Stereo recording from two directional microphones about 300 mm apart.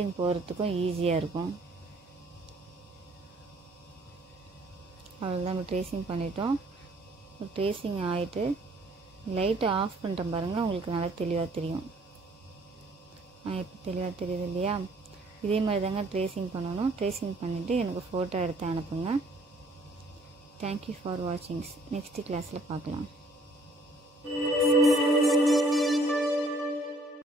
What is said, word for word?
போகிறதுக்கும் ஈஸியாக இருக்கும். அவ்வளோதான், நம்ம ட்ரேசிங் பண்ணிட்டோம். ட்ரேசிங் ஆகிட்டு லைட்டை ஆஃப் பண்ணுறேன் பாருங்கள், உங்களுக்கு நல்லா தெளிவாக தெரியும். இப்போ தெளிவாக தெரியுது இல்லையா? இதே மாதிரி தாங்க ட்ரேசிங் பண்ணணும். ட்ரேசிங் பண்ணிவிட்டு எனக்கு ஃபோட்டோ எடுத்து அனுப்புங்க. தேங்க்யூ ஃபார் வாட்சிங். நெக்ஸ்ட் கிளாஸில் பார்க்கலாம்.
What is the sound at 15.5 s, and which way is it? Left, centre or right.
Speech, centre.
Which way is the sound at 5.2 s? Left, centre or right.
Centre.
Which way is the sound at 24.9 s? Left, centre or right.
Centre.